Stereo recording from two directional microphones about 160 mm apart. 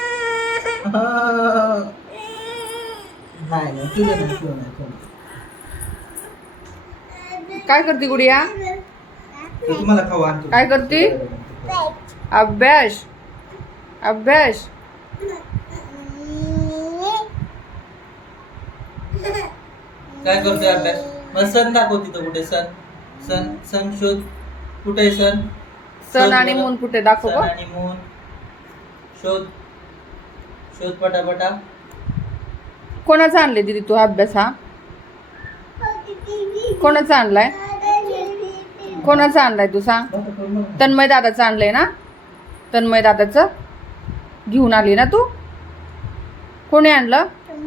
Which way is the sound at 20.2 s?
75° left (ahead or behind).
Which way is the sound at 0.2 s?
5° left (ahead or behind).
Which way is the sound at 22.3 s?
80° left.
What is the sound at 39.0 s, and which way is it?
A woman's voice, 10° left (ahead or behind).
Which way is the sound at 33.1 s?
10° left (ahead or behind).